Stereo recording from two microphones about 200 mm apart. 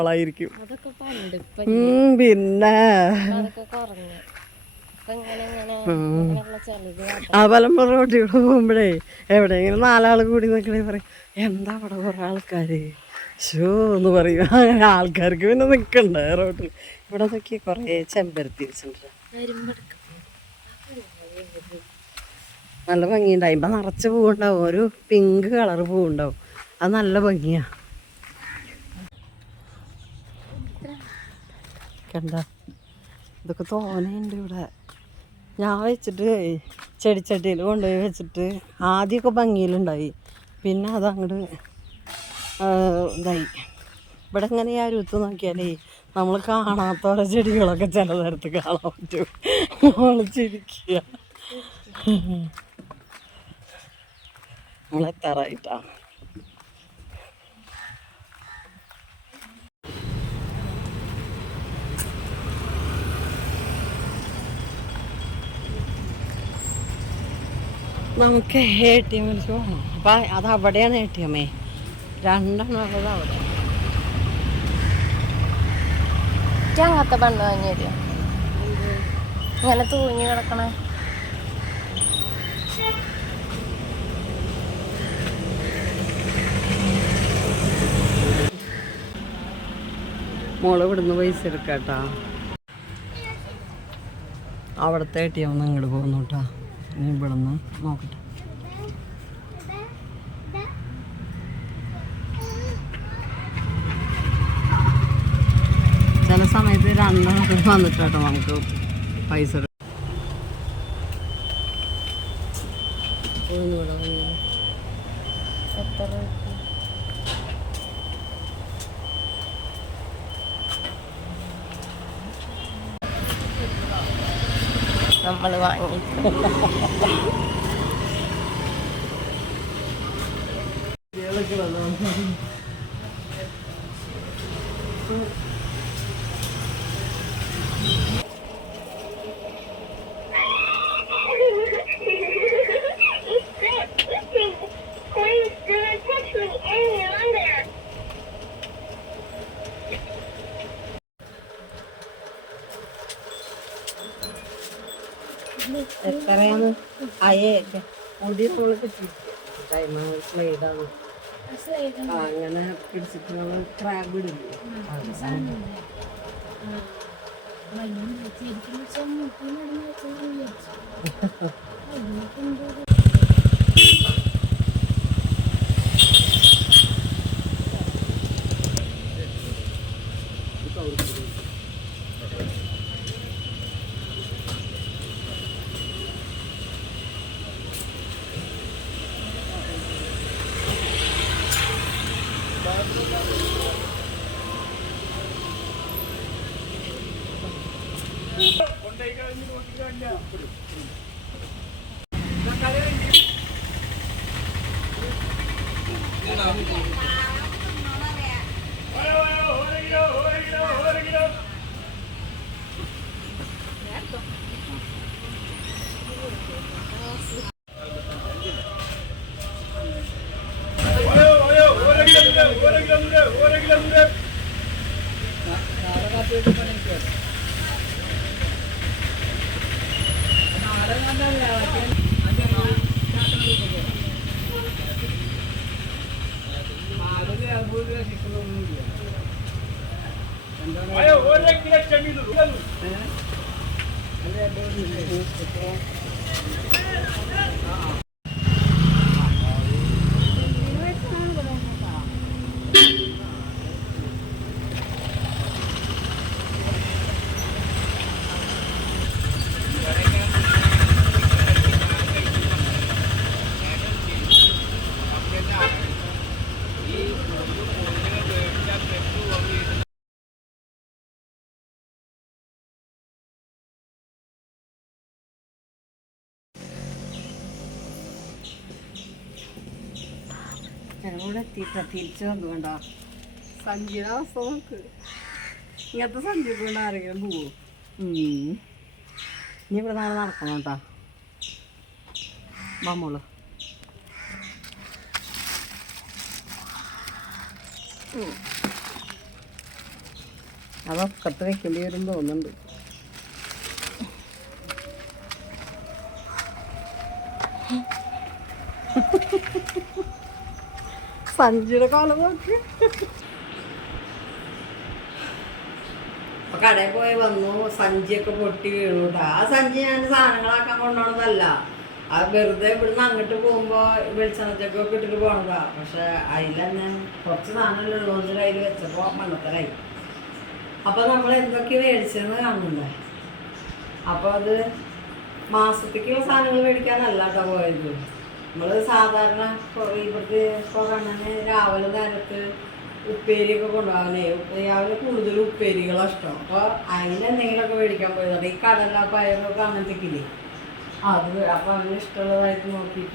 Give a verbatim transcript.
ആളായിരിക്കും. പിന്നെ ആ പലമ്പ റോഡിലൂടെ പോകുമ്പോഴേ എവിടെയെങ്കിലും നാലാൾ കൂടി നിൽക്കണേ പറയും എന്താ അവിടെ കുറേ ആൾക്കാർ ഷോ എന്ന് പറയും. അങ്ങനെ ആൾക്കാർക്ക് പിന്നെ നിൽക്കണ്ട റോഡിൽ. ഇവിടെ നോക്കി കുറേ ചെമ്പരത്തി വെച്ചിട്ടുണ്ട്. നല്ല ഭംഗിയുണ്ടാവും. ഇപ്പം നിറച്ച് പൂവുണ്ടാവും. ഒരു പിങ്ക് കളർ പൂവുണ്ടാവും. അത് നല്ല ഭംഗിയാ. കണ്ട ഇതൊക്കെ തോനെയുണ്ട് ഇവിടെ. ഞാൻ വെച്ചിട്ട് ചെടിച്ചട്ടിയിൽ കൊണ്ടുപോയി വെച്ചിട്ട് ആദ്യമൊക്കെ ഭംഗിയിലുണ്ടായി. പിന്നെ അതങ്ങോട്ട് ഇതായി. ഇവിടെ ഇങ്ങനെ ഈ അരുത്ത് നോക്കിയാലേ നമ്മൾ കാണാത്ത ഓരോ ചെടികളൊക്കെ ചില നേരത്ത് കാണാൻ പറ്റും. ഒളിച്ചിരിക്കുക. നമ്മളെത്താറായിട്ടാ. നമുക്ക് എ ടി എമ്മിൽ പോകണം. അപ്പം അത് അവിടെയാണ് എ ടി എമ്മേ. രണ്ടെണ്ണം ഉള്ളത് അവിടെ. അങ്ങനത്തെ ബണ്ണ് വാങ്ങി തരുമോ? ഇങ്ങനെ തൂങ്ങി കിടക്കണേ. മോള് ഇവിടുന്ന് പൈസ എടുക്കാട്ടാ. അവിടുത്തെ എ ടി എം ഇങ്ങോട്ട് പോകുന്നു കേട്ടോ. ഇനി ഇവിടുന്ന് നോക്കട്ടെ. ചില സമയത്ത് രണ്ടെണ്ണത്തിൽ വന്നിട്ടാട്ടോ നമുക്ക് പൈസ. നമ്മൾ വാങ്ങി എത്രയാണ് അയേ മുടി നമ്മൾ സ്ലൈഡാണ്. അങ്ങനെ പിടിച്ചിട്ട് നമ്മൾ ക്രാബ് ഇടില്ലേ. ഞങ്ങളിവിടെ തിരിച്ചു വന്നുകൊണ്ടോ സഞ്ചിയുടെ അവസ്ഥ നോക്ക്. ഇങ്ങനത്തെ സഞ്ചി കൊണ്ട് ആരെങ്കിലും പോവോ? ഇനി ഇവിടെ നാളെ നടക്കണം കേട്ടോ. മാമോള് അതൊക്കത്ത് വെക്കേണ്ടി വരും തോന്നുന്നുണ്ട്. സഞ്ചിയുടെ കാലം നോക്ക്. അപ്പൊ കടയിൽ പോയി വന്നു, സഞ്ചിയൊക്കെ പൊട്ടി വീണൂട്ടാ. ആ സഞ്ചി ഞാൻ സാധനങ്ങളാക്കാൻ കൊണ്ടുപോകണതല്ല, അത് വെറുതെ ഇവിടുന്ന് അങ്ങോട്ട് പോകുമ്പോ വെളിച്ചെണ്ണച്ചൊക്കെ ഇട്ടിട്ട് പോണതാ. പക്ഷെ അതിൽ തന്നെ കുറച്ച് സാധനമല്ലേ ഉള്ളൂ, അതിൽ വെച്ചപ്പോ മണ്ണത്തരായി. അപ്പൊ നമ്മൾ എന്തൊക്കെ മേടിച്ചെന്ന് കാണുന്നുണ്ടേ. അപ്പൊ അത് മാസത്തേക്കുള്ള സാധനങ്ങൾ മേടിക്കാനല്ല കേട്ടോ പോയത്. നമ്മള് സാധാരണ ഇവിടുത്തെ ഇപ്പോൾ കണ്ണന് രാവിലെ നേരത്ത് ഉപ്പേരിയൊക്കെ കൊണ്ടുപോകാനേ, രാവിലെ കൂടുതൽ ഉപ്പേരികളാണ് ഇഷ്ടം. അപ്പോൾ അതിനെന്തെങ്കിലുമൊക്കെ മേടിക്കാൻ പോയതാണ്. ഈ കടല പയറൊക്കെ അങ്ങനത്തേക്കില്ലേ അത്. അപ്പോൾ അതിന് ഇഷ്ടമുള്ളതായിട്ട് നോക്കിയിട്ട്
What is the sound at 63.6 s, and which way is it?
Vehicle, 40° left (ahead or behind).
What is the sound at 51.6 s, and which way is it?
Speech, centre (ahead or behind).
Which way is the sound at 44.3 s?
Centre (ahead or behind).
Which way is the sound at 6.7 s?
40° right (ahead or behind).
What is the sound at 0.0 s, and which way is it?
Speech, centre (ahead or behind).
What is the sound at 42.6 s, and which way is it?
Speech, 5° right (ahead or behind).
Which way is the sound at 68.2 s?
65° right (ahead or behind).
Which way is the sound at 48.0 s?
5° right (ahead or behind).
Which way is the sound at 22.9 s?
15° right (ahead or behind).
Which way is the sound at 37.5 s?
10° right (ahead or behind).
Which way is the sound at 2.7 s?
45° right (ahead or behind).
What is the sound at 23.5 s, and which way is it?
Speech, 10° right (ahead or behind).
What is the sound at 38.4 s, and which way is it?
Speech, centre (ahead or behind).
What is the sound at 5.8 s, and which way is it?
Speech, 15° right (ahead or behind).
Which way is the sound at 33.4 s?
Centre (ahead or behind).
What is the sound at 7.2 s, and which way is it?
Speech, 10° right (ahead or behind).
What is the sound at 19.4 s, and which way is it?
Speech, 60° right (ahead or behind).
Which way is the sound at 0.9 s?
55° right (ahead or behind).